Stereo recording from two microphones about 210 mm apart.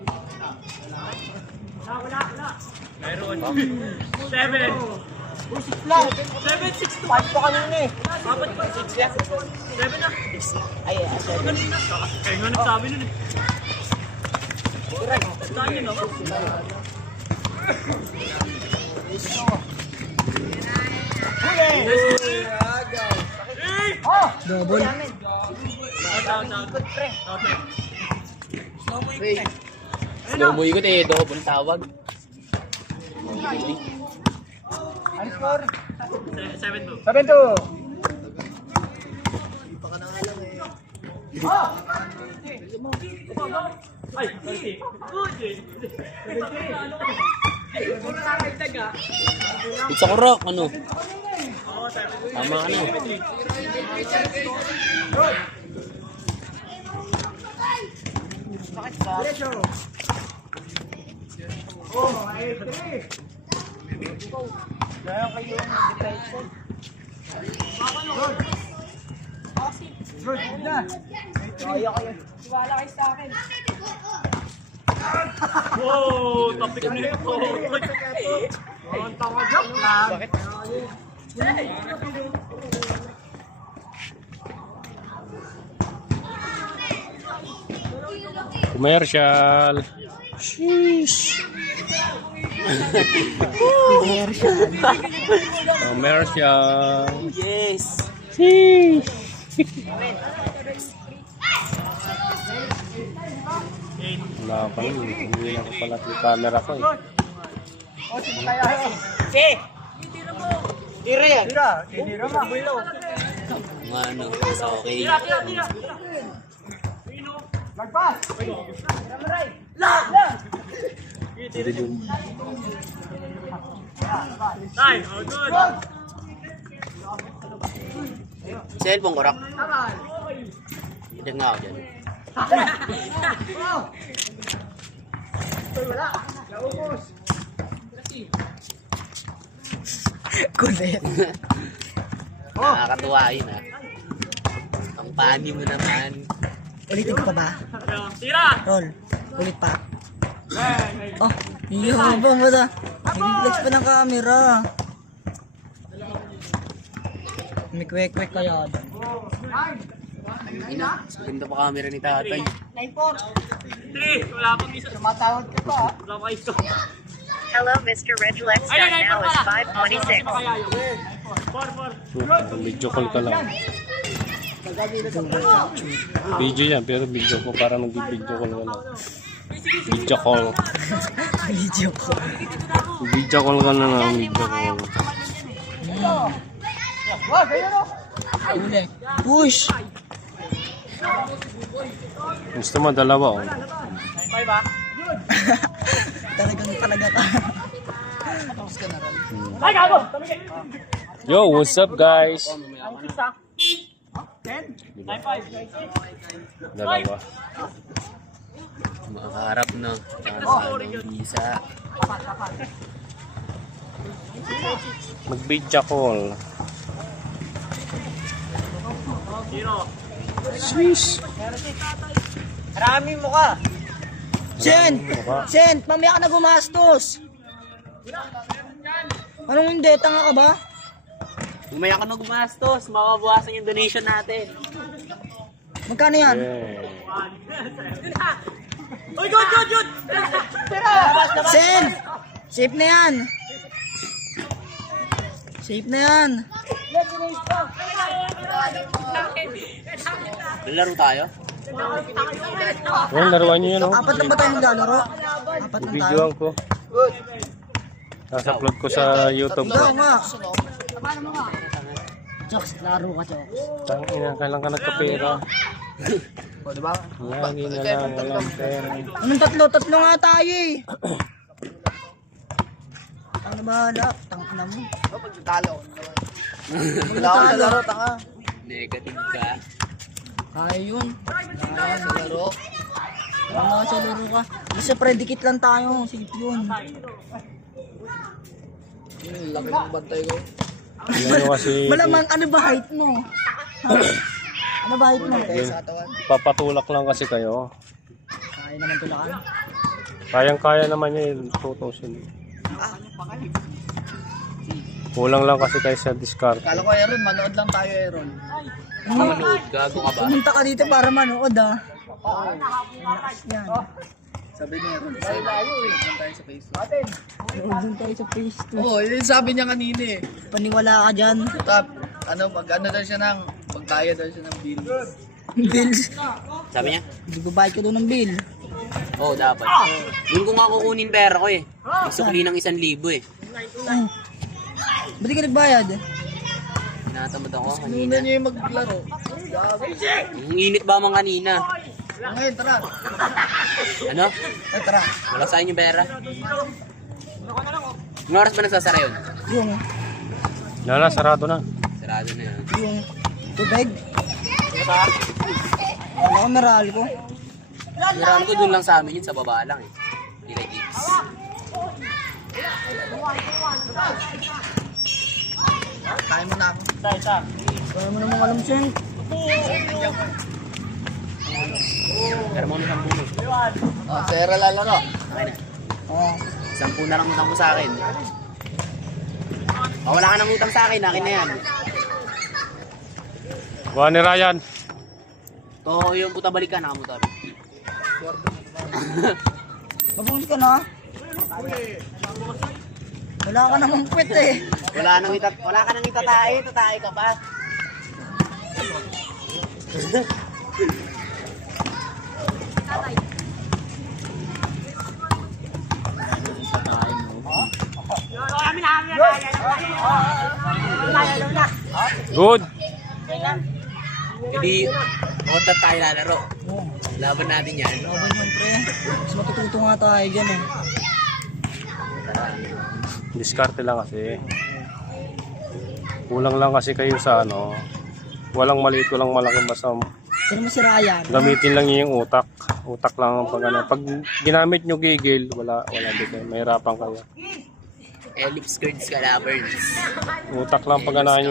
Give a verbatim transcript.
Wala, wala, wala. Meron. Seven. Six lang. Seven, six, two. Five pa kanina eh. Apat pa. Six yan. Seven na. Ay, seven. Kanina. Kaya nga nagsabi nun eh. Saan yun ako? Double. Slow mo ikot eh. Double tawag. Ano score? seven two. seven two. Hindi pa ka na nga lang eh. Ay, thirty. Pizza ko rock, ano? Tama ka na. Oh, ay, three. Kaya kayo yung depression. Good. Good na. Kaya kayo. Tiwala kayo sa akin. Wow, topic na ito. Ang tawag lang. Bakit? Commercial. Sheesh. Commercial. Commercial. Yes. Sheesh. Wala pa rin. Hindi ako pala yung camera ko eh. O, sige tayo. Si! Tira mo! Tira yan! Tira! Tira mo! Mga ano, sa okay. Tira! Tira! Tira! Magpas! Tira mo rin! Lang! Lang! Tira yung... Time! Oh, good! Cellphone ko rak. Hindi nga ako dyan. Wala. Naubos. Kulit. Nakakatuwa yun ah. Ang pani mo naman. Ulitin ko pa ba? Tira! Roll. Ulit pa. Oh, yun ba mo na? Nag-flex pa ng camera. May kwek-kwek kaya dyan. Ina, ganda pa camera ni tatay. nine four. three, wala pang isa. Tumatawag ka pa. Wala pa isa. Hello, Mister Regilex. Now is five twenty-six. four, four. Video call ka lang. Video yan, pero video ko parang nag-video call ka lang. Video call. Video call. Video call ka na lang, video call. Wah, ganyan o. Push. Gusto mo dalawa o? Bye ba? Talagang talaga ta. Tapos ka na rin. Ay, gago! Yo, what's up guys? ten? nine five. Dalawa. Makaharap na. Isa. Mag-video call. Zero. Swish. Marami mo ka. Sen! Sen! Mamaya ka na gumastos! Anong hindi? Tanga ka ba? Umaya ka na gumastos. Mababawasan yung donation natin. Magkano yan? Uy, good, good, good! Sen! Safe na yan! Safe na yan! Laro tayo? Well, laruan nyo yun, oh. Apat lang ba tayo naglalaro? Apat lang tayo. Videoan ko. Nasa-upload ko sa YouTube ko. Oo nga. Jokes, laro ka, Jokes. Tangina, kailan ka nagkapera. O, diba? Lagi na lang, walang pera. Anong tatlo? Tatlo nga tayo eh. Tang na bahala. Tang na mo. O, pagtatalo. Pagtatalo. Laro, tanga. Negative ka. Kaya yun. Kaya sa laro. Kaya sa laro ka. Isa predikit lang tayo. Sige yun. Yung laki ng bantay ko. Malamang ano ba height mo? Ano ba height mo? Papatulak lang kasi kayo. Kaya naman tulakan? Kayang-kaya naman yun. two thousand. Ah, kulang lang kasi kayo sa discard. Kala ko Aaron, manood lang tayo Aaron. Manood? Gago ka ba? Pumunta ka dito para manood ah. Oo. Yan. Sabi niya Aaron, tayo tayo eh. Doon tayo sa face two. Doon tayo sa face two. Oo, yun sabi niya kanina eh. Paniwala ka dyan. Top, ano, mag-ano daw siya ng, magbayad daw siya ng bills. Bills? Sabi niya? Magbabayad ka daw ng bill. Oo, dapat. Yun ko nga kukunin pera ko eh. Nagsukli ng isang libo eh. Oh. Ba't di ka nagbayad? Tinatamad ako kanina. Muna niya yung maglaro. Ang init ba mga kanina? Ngayon, tara. Ano? Eh, tara. Wala sa inyo pera. Ang oras ba nagsasara yun? Yung. Lala, sarado na. Sarado na yun. Yung. Tubig. Wala ko naral ko. Naral ko dun lang sa amin yun, sa baba lang eh. Kilay gigs. Kaya mo na ako. Kaya mo namang alam siya. Pero mo na isang puno. Oh, sera lalo no? Okay na. Oh. Isang puno lang utang mo sa akin. Oh, wala ka nang utang sa akin, akin na yan. Buha ni Ryan. To yung puta balikan, nakamotor. Mabuhos ka na? Wala ka namang kwit eh. Wala nang itat, wala ka nang itatae, tatae ka pa. Good. Jadi, otat tayo lalaro. Laban natin yan. Laban yun, pre. Mas matututo nga tayo dyan eh. Diskarte lang kasi. Kulang lang kasi kayo sa ano. Walang maliit, walang malaki, basta Pero si Ryan, gamitin lang yung utak. Utak lang ang pag ano. Pag ginamit nyo gigil, wala, wala dito. Mahirapan kayo. Ellipse curds ka, lovers. Utak lang pag ano.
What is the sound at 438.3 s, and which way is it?
Speech, 45° right (ahead or behind).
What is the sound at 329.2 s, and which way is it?
A man's voice, 50° right (ahead or behind).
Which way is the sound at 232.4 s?
50° right (ahead or behind).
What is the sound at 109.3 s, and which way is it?
Speech, 30° left (ahead or behind).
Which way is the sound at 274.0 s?
60° left (ahead or behind).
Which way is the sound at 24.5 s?
55° left (ahead or behind).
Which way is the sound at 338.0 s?
50° left (ahead or behind).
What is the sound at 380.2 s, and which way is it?
Speech, 45° right (ahead or behind).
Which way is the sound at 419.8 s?
50° left (ahead or behind).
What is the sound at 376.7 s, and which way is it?
Speech, 45° right (ahead or behind).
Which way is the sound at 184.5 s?
5° right (ahead or behind).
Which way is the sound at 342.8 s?
5° right (ahead or behind).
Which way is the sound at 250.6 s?
45° right (ahead or behind).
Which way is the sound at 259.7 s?
60° left (ahead or behind).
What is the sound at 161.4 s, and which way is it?
Speech, 40° right (ahead or behind).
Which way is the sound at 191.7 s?
45° left (ahead or behind).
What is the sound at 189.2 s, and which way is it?
Speech, 60° left (ahead or behind).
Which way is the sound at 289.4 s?
25° left (ahead or behind).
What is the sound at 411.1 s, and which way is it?
Speech, 10° right (ahead or behind).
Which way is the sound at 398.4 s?
30° right (ahead or behind).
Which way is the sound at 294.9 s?
55° left (ahead or behind).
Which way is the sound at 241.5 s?
60° left (ahead or behind).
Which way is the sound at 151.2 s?
55° left (ahead or behind).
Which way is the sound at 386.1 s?
45° right (ahead or behind).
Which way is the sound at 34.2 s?
Centre (ahead or behind).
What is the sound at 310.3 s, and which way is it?
Speech, 60° left (ahead or behind).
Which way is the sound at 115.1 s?
10° right (ahead or behind).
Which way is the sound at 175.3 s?
30° left (ahead or behind).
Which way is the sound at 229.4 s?
55° left (ahead or behind).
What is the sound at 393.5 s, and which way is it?
A woman's voice, 55° left (ahead or behind).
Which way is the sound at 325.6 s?
60° left (ahead or behind).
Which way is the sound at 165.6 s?
Centre (ahead or behind).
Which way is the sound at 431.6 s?
10° left (ahead or behind).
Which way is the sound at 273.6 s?
60° left (ahead or behind).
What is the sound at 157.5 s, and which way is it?
Speech, 55° left (ahead or behind).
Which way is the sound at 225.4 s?
55° left (ahead or behind).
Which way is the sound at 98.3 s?
30° left (ahead or behind).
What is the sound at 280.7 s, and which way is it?
A man's voice, 60° left (ahead or behind).